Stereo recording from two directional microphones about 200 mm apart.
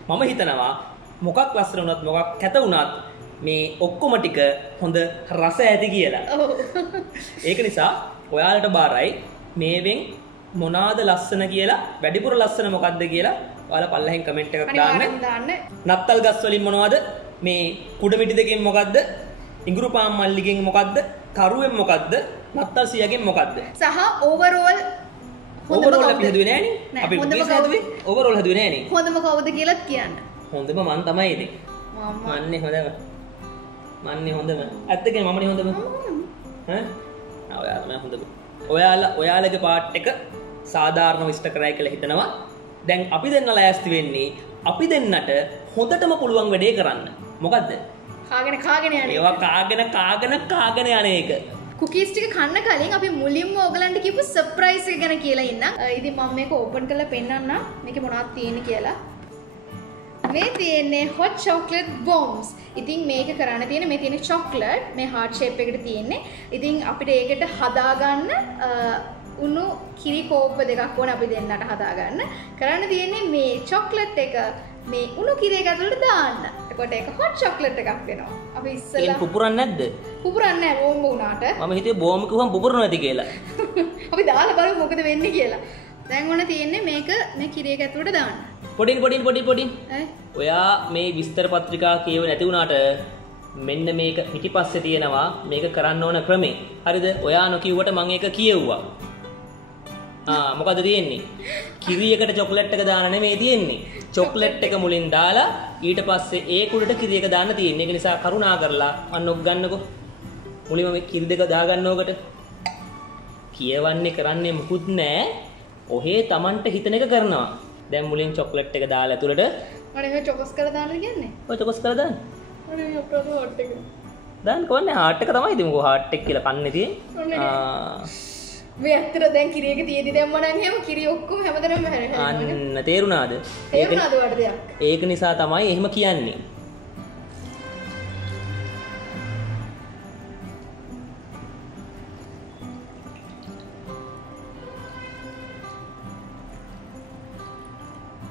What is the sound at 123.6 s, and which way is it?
A woman's voice, 55° right (ahead or behind).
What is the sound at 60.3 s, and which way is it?
A woman's voice, 50° right (ahead or behind).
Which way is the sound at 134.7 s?
20° left (ahead or behind).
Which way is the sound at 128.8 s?
50° right (ahead or behind).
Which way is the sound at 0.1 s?
40° right (ahead or behind).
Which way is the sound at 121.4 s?
10° left (ahead or behind).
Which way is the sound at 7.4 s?
40° right (ahead or behind).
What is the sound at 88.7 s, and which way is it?
Speech, 30° left (ahead or behind).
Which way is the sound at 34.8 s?
45° right (ahead or behind).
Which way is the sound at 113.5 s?
25° left (ahead or behind).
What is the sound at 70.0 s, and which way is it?
A woman's voice, 50° right (ahead or behind).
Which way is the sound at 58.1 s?
50° right (ahead or behind).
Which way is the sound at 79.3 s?
Centre (ahead or behind).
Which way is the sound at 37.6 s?
40° right (ahead or behind).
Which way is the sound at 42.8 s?
40° right (ahead or behind).